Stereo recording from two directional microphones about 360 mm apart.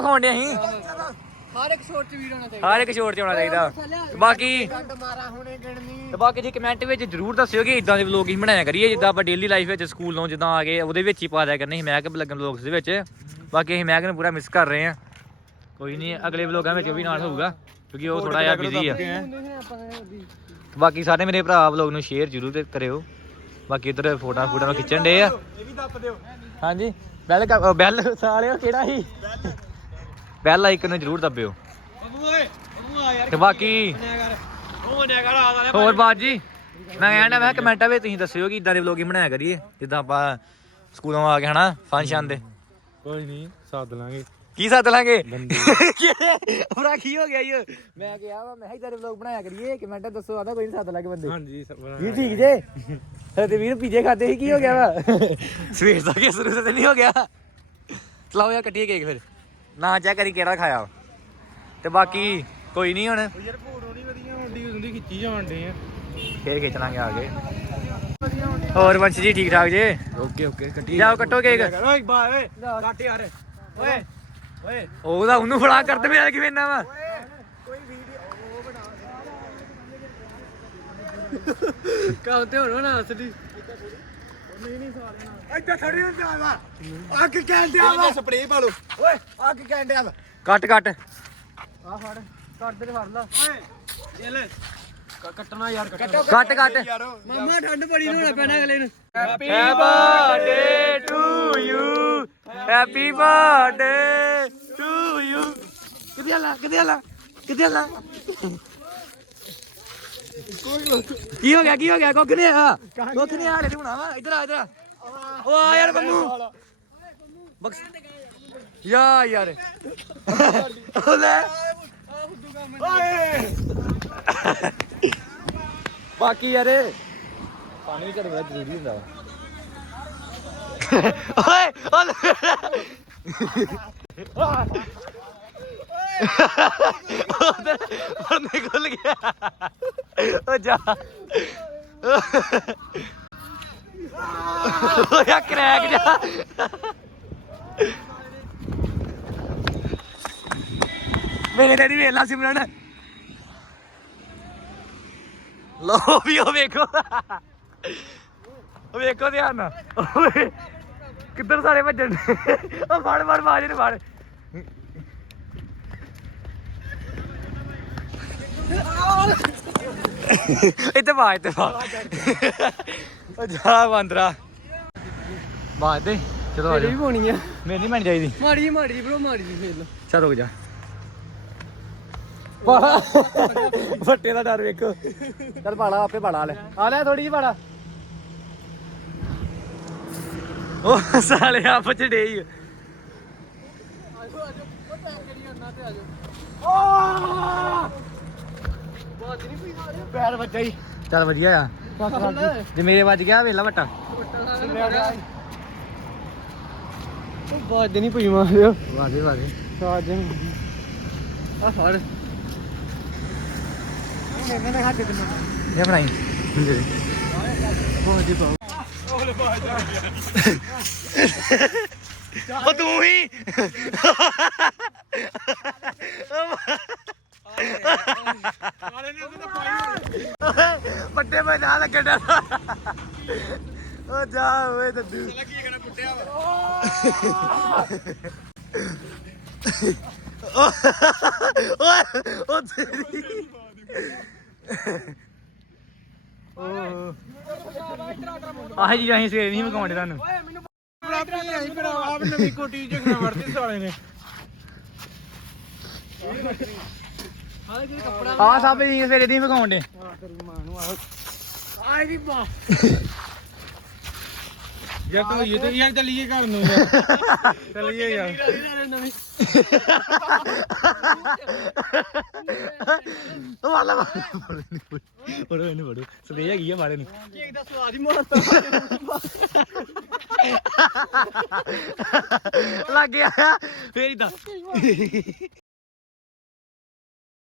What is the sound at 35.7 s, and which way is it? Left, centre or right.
Speech, centre.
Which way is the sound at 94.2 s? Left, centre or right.
Right.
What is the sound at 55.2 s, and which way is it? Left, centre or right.
Speech, centre.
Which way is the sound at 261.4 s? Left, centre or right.
Centre.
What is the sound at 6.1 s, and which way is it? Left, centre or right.
Speech, centre.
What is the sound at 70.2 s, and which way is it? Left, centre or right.
Speech, right.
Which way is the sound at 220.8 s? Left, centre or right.
Left.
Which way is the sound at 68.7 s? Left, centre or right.
Centre.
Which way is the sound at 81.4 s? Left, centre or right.
Centre.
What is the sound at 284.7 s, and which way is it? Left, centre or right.
Speech, left.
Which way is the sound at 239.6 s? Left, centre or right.
Centre.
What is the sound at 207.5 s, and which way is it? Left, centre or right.
Speech, right.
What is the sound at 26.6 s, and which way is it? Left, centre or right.
Speech, centre.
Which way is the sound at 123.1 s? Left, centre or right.
Right.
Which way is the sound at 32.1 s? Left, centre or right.
Centre.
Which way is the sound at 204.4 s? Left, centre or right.
Right.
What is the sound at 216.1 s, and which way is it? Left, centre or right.
Vehicle, left.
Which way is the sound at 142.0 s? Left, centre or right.
Centre.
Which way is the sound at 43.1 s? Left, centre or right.
Centre.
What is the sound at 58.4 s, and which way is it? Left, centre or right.
A man's voice, right.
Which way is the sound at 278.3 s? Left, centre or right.
Centre.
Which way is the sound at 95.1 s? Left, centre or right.
Centre.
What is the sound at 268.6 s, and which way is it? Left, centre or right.
Speech, left.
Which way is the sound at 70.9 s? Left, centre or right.
Centre.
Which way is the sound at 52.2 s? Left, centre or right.
Centre.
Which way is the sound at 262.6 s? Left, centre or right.
Centre.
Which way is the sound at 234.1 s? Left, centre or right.
Centre.